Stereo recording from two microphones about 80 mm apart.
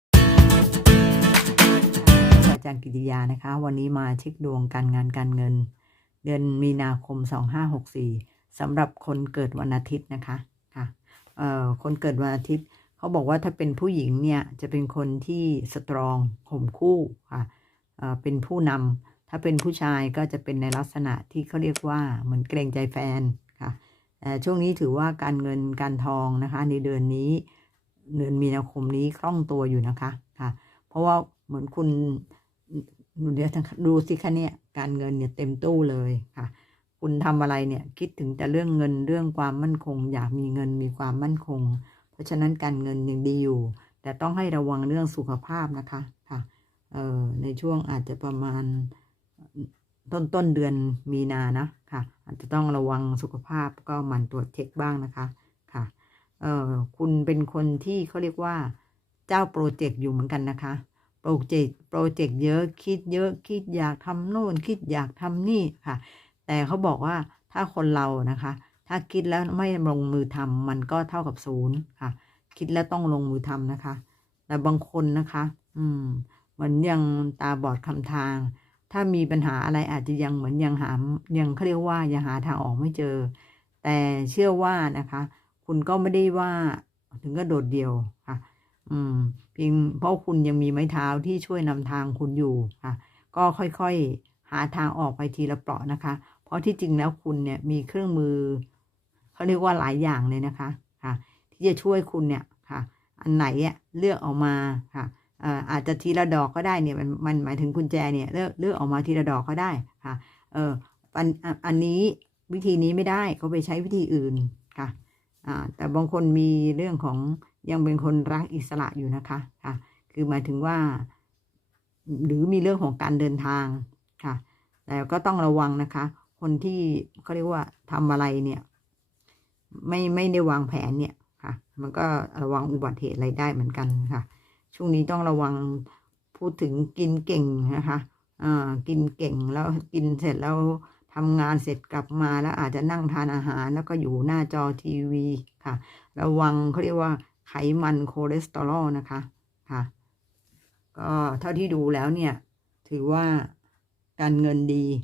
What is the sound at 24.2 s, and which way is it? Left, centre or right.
Speech, right.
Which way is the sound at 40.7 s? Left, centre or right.
Right.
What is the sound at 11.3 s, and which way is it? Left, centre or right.
Speech, right.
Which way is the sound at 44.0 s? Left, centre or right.
Centre.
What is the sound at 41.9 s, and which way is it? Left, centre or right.
Speech, right.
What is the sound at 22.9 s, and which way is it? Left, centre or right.
Speech, right.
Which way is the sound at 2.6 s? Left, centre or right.
Right.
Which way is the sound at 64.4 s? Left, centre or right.
Centre.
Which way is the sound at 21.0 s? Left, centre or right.
Centre.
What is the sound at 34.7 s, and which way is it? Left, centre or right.
Speech, right.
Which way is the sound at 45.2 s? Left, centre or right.
Right.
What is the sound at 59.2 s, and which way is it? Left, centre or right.
Speech, centre.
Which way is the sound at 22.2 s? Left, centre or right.
Centre.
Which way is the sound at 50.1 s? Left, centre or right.
Right.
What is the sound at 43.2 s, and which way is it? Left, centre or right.
Speech, right.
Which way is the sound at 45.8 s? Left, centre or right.
Right.